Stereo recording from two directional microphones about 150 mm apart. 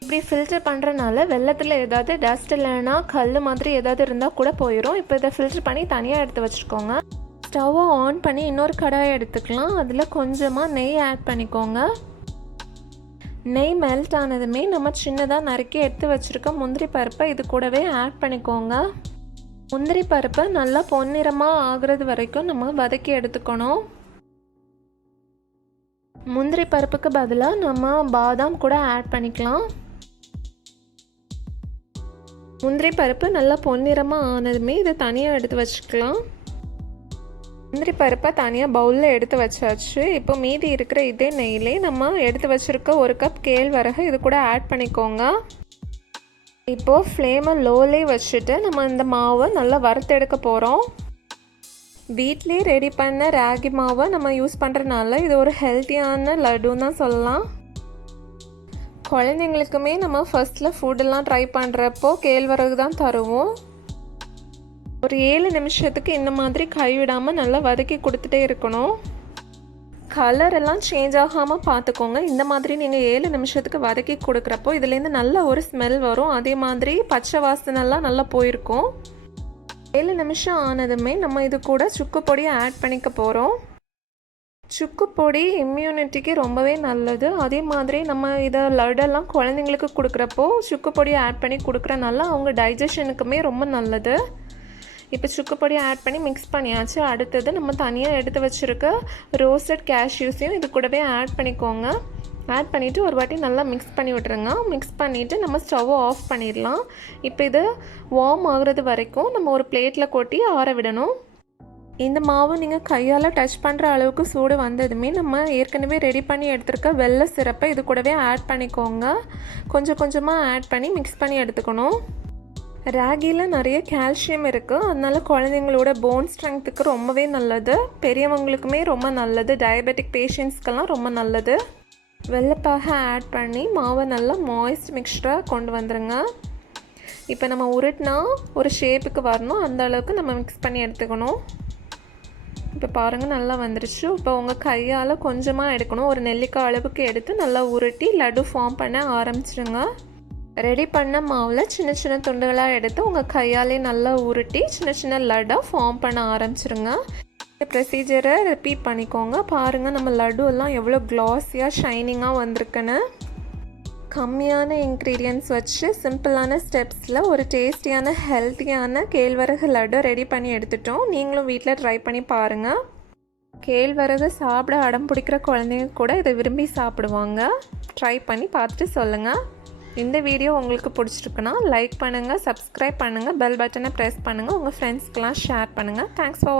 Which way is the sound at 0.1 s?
20° right (ahead or behind).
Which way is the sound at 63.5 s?
Centre (ahead or behind).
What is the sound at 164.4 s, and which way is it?
A woman's voice, 30° right (ahead or behind).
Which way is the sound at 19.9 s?
25° right (ahead or behind).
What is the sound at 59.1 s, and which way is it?
A woman's voice, 35° right (ahead or behind).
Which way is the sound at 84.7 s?
25° right (ahead or behind).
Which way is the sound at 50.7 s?
Centre (ahead or behind).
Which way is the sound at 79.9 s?
30° right (ahead or behind).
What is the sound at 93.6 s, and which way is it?
A woman's voice, 20° right (ahead or behind).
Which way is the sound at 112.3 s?
35° right (ahead or behind).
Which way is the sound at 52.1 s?
30° right (ahead or behind).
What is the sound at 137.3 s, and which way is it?
A woman's voice, 20° right (ahead or behind).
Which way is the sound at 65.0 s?
30° right (ahead or behind).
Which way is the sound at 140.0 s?
25° right (ahead or behind).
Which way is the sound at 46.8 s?
30° right (ahead or behind).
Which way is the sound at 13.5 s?
25° right (ahead or behind).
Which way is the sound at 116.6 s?
35° right (ahead or behind).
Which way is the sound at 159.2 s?
15° right (ahead or behind).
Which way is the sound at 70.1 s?
25° right (ahead or behind).